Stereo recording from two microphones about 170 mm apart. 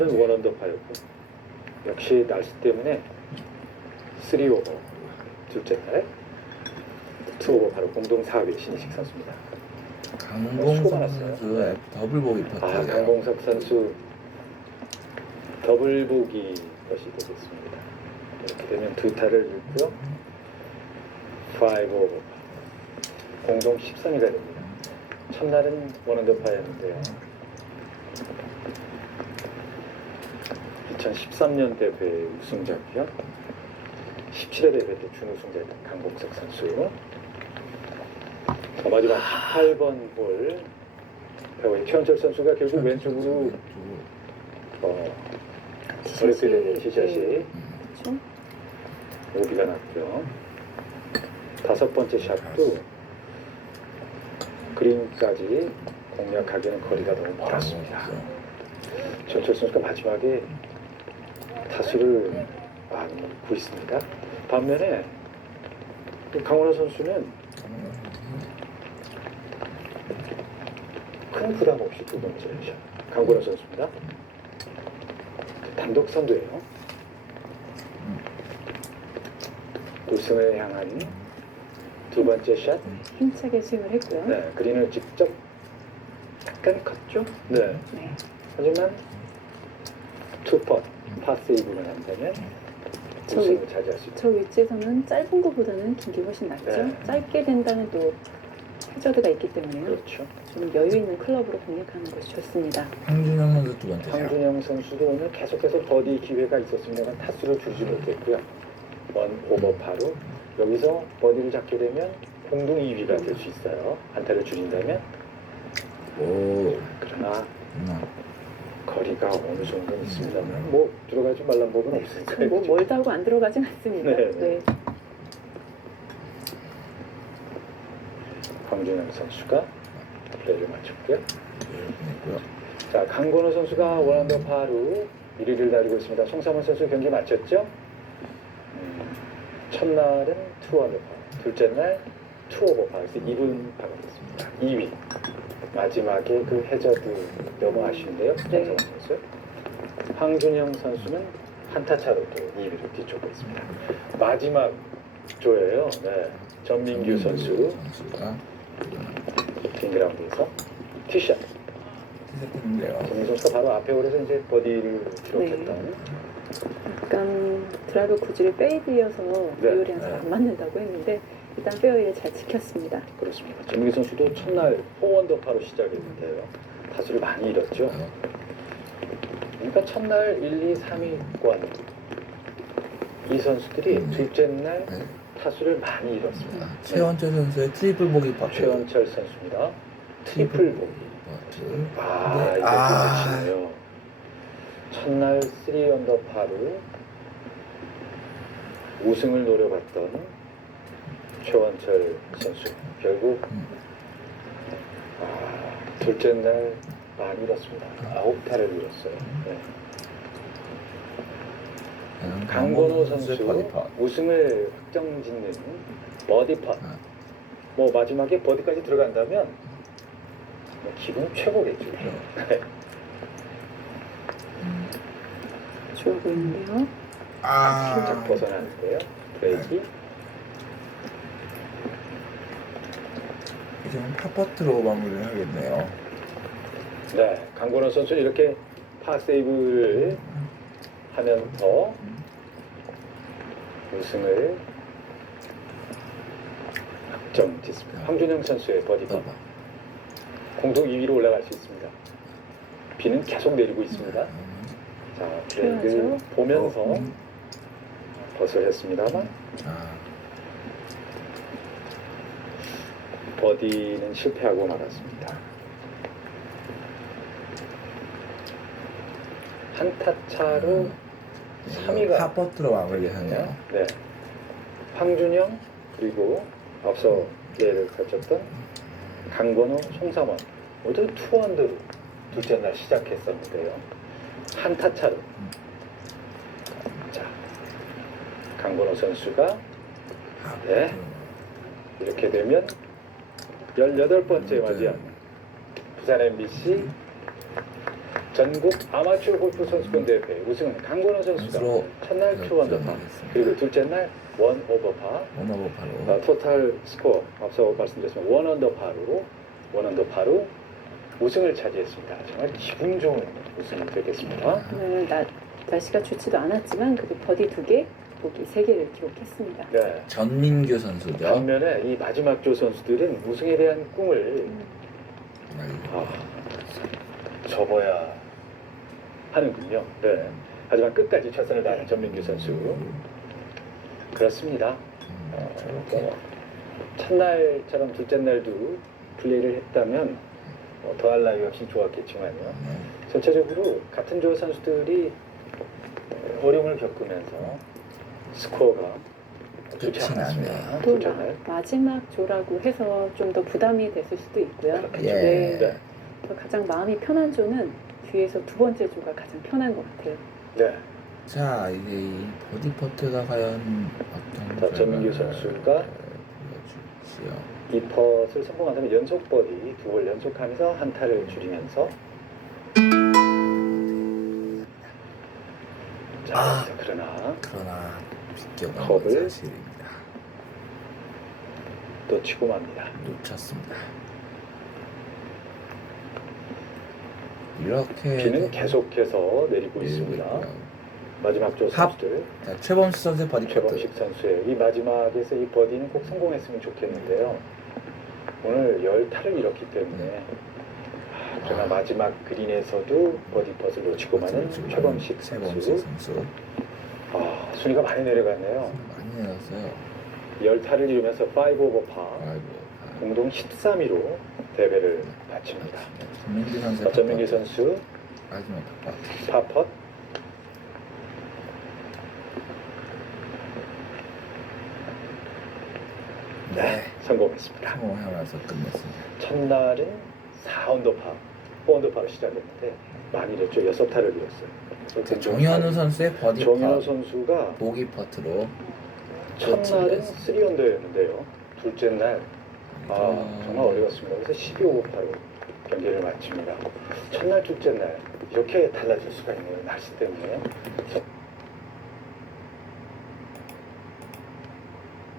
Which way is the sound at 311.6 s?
40° right (ahead or behind).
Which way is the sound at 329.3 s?
50° right (ahead or behind).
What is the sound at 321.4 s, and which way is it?
Speech, 50° right (ahead or behind).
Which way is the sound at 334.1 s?
50° right (ahead or behind).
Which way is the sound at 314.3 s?
50° right (ahead or behind).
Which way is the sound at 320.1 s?
15° left (ahead or behind).